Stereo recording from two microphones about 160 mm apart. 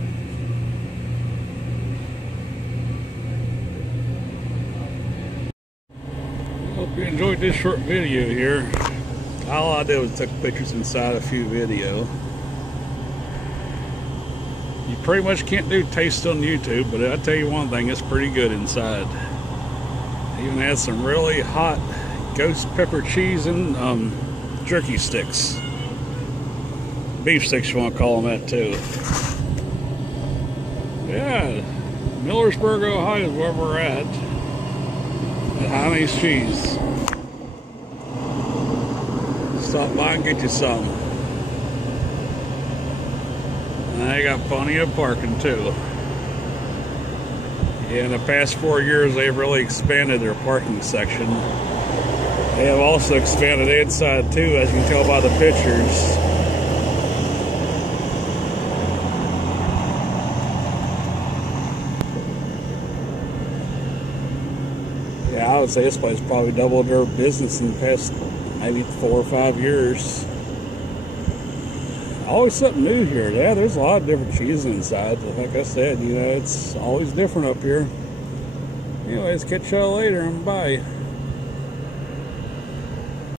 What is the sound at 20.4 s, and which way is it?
Speech, 5° left (ahead or behind).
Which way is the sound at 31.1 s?
Centre (ahead or behind).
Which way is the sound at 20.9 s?
15° left (ahead or behind).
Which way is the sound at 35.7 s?
10° left (ahead or behind).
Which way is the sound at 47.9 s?
5° left (ahead or behind).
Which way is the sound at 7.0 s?
5° left (ahead or behind).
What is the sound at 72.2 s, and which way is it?
Speech, 30° left (ahead or behind).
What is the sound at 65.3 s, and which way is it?
Speech, 30° left (ahead or behind).